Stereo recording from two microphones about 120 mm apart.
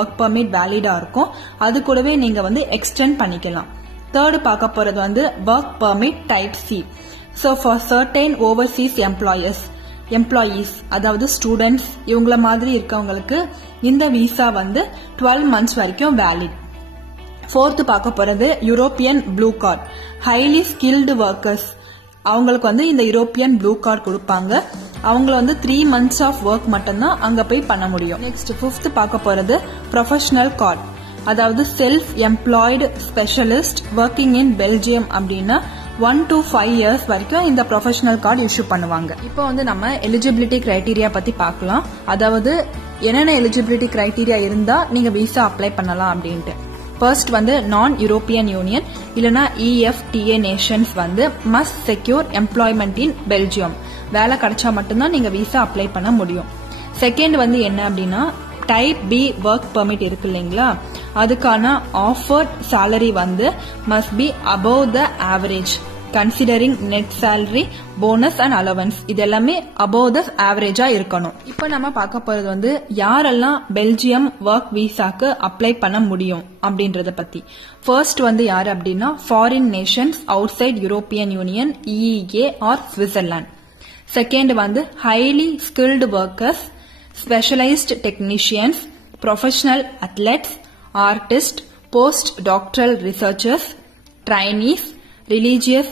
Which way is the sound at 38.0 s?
40° right (ahead or behind).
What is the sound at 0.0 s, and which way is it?
A woman's voice, 50° right (ahead or behind).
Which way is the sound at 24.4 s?
55° right (ahead or behind).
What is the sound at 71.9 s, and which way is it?
A woman's voice, 40° right (ahead or behind).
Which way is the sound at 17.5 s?
50° right (ahead or behind).